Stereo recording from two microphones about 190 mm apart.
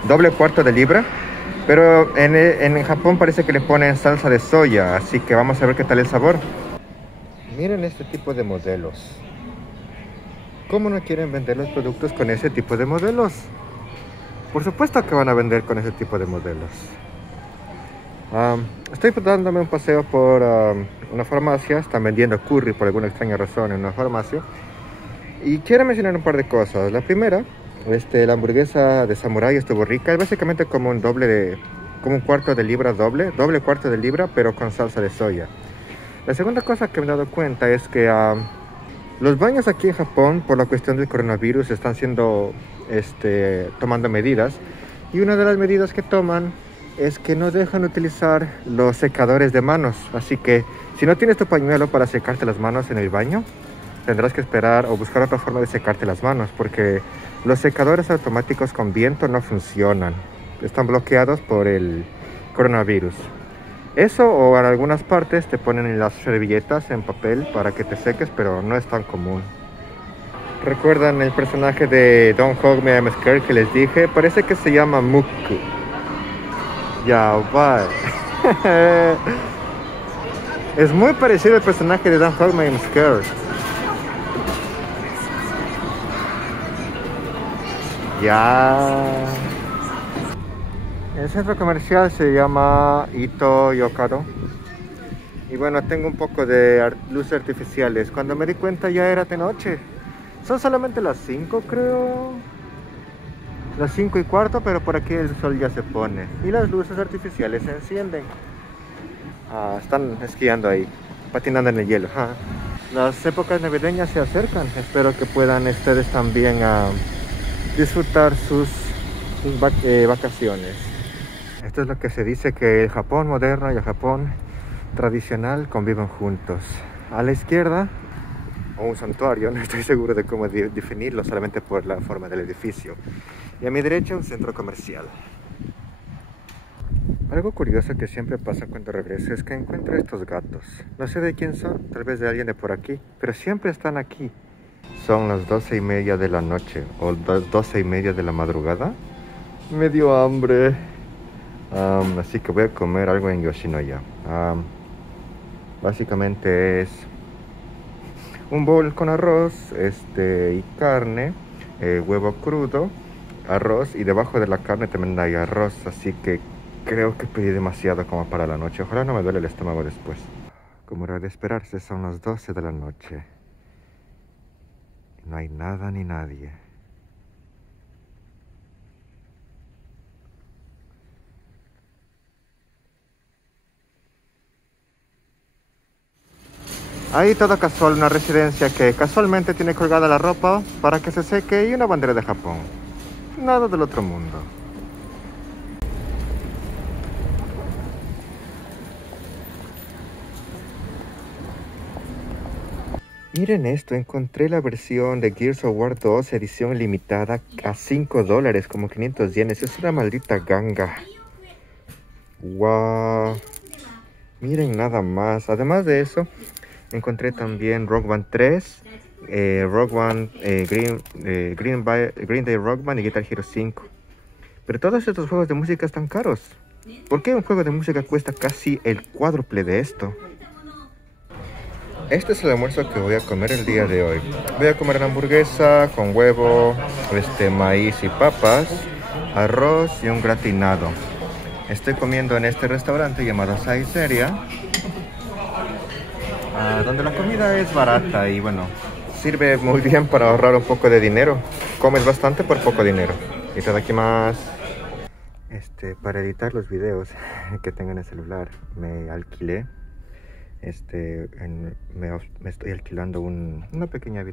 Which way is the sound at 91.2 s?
10° right (ahead or behind).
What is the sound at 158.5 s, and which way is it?
Speech, 5° right (ahead or behind).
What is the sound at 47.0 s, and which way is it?
Speech, 25° right (ahead or behind).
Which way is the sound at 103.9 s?
5° left (ahead or behind).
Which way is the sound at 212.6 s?
Centre (ahead or behind).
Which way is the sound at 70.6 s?
5° right (ahead or behind).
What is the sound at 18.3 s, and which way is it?
Speech, 5° right (ahead or behind).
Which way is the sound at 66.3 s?
5° right (ahead or behind).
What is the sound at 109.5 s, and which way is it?
Speech, 10° right (ahead or behind).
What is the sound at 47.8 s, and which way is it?
Speech, 15° right (ahead or behind).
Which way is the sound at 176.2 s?
5° right (ahead or behind).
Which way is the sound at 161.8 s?
5° left (ahead or behind).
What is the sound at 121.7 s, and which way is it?
Speech, 5° right (ahead or behind).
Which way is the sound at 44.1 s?
5° right (ahead or behind).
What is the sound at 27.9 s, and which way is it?
Speech, 30° right (ahead or behind).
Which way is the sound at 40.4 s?
5° right (ahead or behind).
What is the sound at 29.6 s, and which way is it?
Speech, 5° left (ahead or behind).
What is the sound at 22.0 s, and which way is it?
Speech, 10° right (ahead or behind).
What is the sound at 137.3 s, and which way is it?
Speech, 10° right (ahead or behind).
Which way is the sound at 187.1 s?
Centre (ahead or behind).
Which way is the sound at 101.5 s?
20° left (ahead or behind).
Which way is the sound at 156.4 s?
10° right (ahead or behind).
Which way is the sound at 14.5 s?
10° left (ahead or behind).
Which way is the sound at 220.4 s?
Centre (ahead or behind).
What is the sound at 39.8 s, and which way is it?
Speech, 20° right (ahead or behind).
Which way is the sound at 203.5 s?
5° right (ahead or behind).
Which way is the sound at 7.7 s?
5° left (ahead or behind).